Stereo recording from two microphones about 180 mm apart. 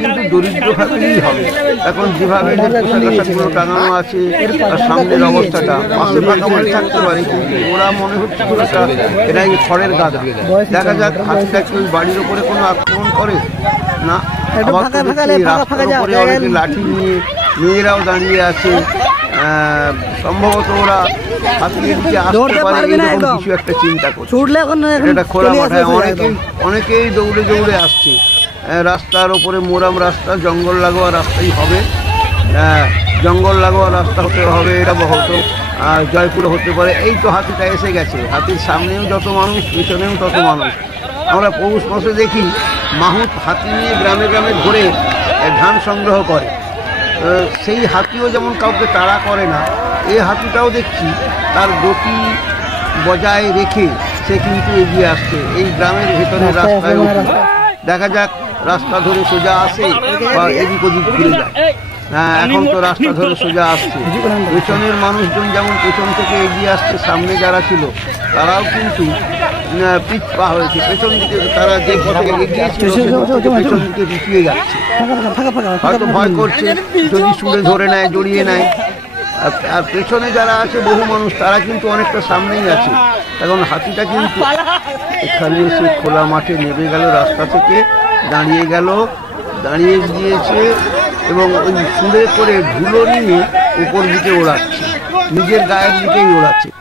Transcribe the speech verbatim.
কিন্তু দরিদ্র ফ্যামিলি হবে। এখন যেভাবে পোশাকগুলো টাঙানো আছে আর সামনের অবস্থাটা পাশে ফাঁকা মাটি থাকতে পারে, কিন্তু ওরা মনে হচ্ছে এটা এই খড়ের গাদা। দেখা যাক হাতিটা কি ওই বাড়ির উপরে কোনো আক্রমণ করে না। লাঠি নিয়ে মেয়েরাও দাঁড়িয়ে আছে, সম্ভবত ওরা হাতির দিকে আসতে পারে এরকম কিছু একটা চিন্তা করছে। এটা খোলা মাঠায় অনেকেই অনেকেই দৌড়ে দৌড়ে আসছে। রাস্তার ওপরে মোরাম রাস্তা, জঙ্গল লাগোয়া রাস্তাই হবে, জঙ্গল লাগোয়া রাস্তা হতে হবে। এটা হয়তো জয়পুরে হতে পারে। এই তো হাতিটা এসে গেছে, হাতির সামনেও যত মানুষ, পেছনেও তত মানুষ। আমরা পৌষ মাসে দেখি মাহুত হাতি নিয়ে গ্রামে গ্রামে ঘুরে ধান সংগ্রহ করে। সেই হাতিও যেমন কাউকে তাড়া করে না, এই হাতিটাও দেখছি তার গতি বজায় রেখে সে কিন্তু এগিয়ে আসছে এই গ্রামের ভেতরে রাস্তায়। দেখা যাক রাস্তা ধরে সোজা আসে বা এদিক ওদিক ঘুরে যায়। হ্যাঁ, এখন তো রাস্তা ধরে সোজা আসছে। পেছনের মানুষজন যেমন পেছন থেকে এগিয়ে আসছে, সামনে যারা ছিল তারাও কিন্তু পিছ পা হয়েছে, পেছন দিকে তারা যে পথে এগিয়েছিল পেছন দিকে পিছিয়ে যাচ্ছে। হয়তো ভয় করছে যদি শুলে ধরে নেয়, জড়িয়ে নেয়। আর পেছনে যারা আছে বহু মানুষ, তারা কিন্তু অনেকটা সামনেই আছে। এখন হাতিটা কিন্তু এখানে এসে খোলা মাঠে নেমে গেল, রাস্তা থেকে দাঁড়িয়ে গেল, দাঁড়িয়ে গিয়েছে এবং ওই সুরে করে ধুলো নিয়ে উপর দিকে ওড়াচ্ছে, নিজের গায়ের দিকেই ওড়াচ্ছে।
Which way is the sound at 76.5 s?
20° left (ahead or behind).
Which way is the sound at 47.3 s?
Centre (ahead or behind).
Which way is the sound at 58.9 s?
25° right (ahead or behind).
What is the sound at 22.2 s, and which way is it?
Speech, centre (ahead or behind).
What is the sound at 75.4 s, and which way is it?
Speech, centre (ahead or behind).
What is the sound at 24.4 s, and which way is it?
Speech, 5° left (ahead or behind).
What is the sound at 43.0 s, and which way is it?
A man's voice, centre (ahead or behind).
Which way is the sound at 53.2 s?
Centre (ahead or behind).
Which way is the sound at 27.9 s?
50° left (ahead or behind).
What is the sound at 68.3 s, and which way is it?
Speech, centre (ahead or behind).